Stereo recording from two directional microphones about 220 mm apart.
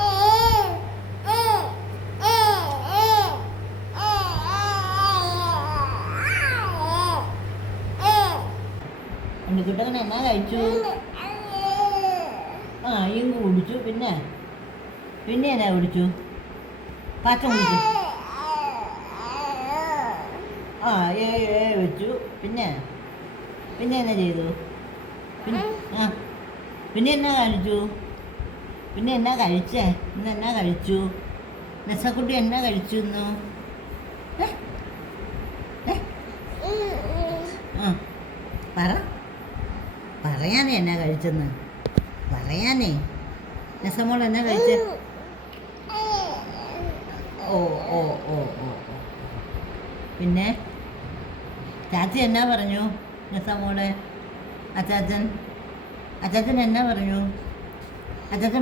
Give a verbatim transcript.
ഉണ്ണിക്കുട്ടൻ എന്നാ കഴിച്ചു? ആ ഇങ്ങ് കുടിച്ചു. പിന്നെ പിന്നെ എന്നാ കുടിച്ചു? പച്ച കുടിച്ചു. ആ ഏ ഏ വെച്ചു. പിന്നെ പിന്നെ എന്നാ ചെയ്തു? പിന്നെ ആ പിന്നെ എന്നാ കഴിച്ചു? പിന്നെ എന്നാ കഴിച്ചേ? ഇന്ന് എന്നാ കഴിച്ചു? നെസക്കുട്ടി എന്നാ കഴിച്ചു ഇന്ന്? ആ പറ പറയാനേ എന്നാ കഴിച്ചെന്ന് പറയാനേ. നെസമോൾ എന്നാ കഴിച്ചേ? ഓ ഓ ഓ ഓ പിന്നെ ചാച്ചി എന്നാ പറഞ്ഞു? നെസമോളെ അച്ചാച്ചൻ അച്ചാച്ചൻ എന്നാ പറഞ്ഞു? അച്ചാച്ചൻ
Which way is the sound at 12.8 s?
25° left (ahead or behind).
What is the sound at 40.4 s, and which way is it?
A woman's voice, 40° left (ahead or behind).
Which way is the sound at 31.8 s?
40° left (ahead or behind).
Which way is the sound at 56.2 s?
45° left (ahead or behind).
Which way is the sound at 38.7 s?
40° left (ahead or behind).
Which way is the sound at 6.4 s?
5° right (ahead or behind).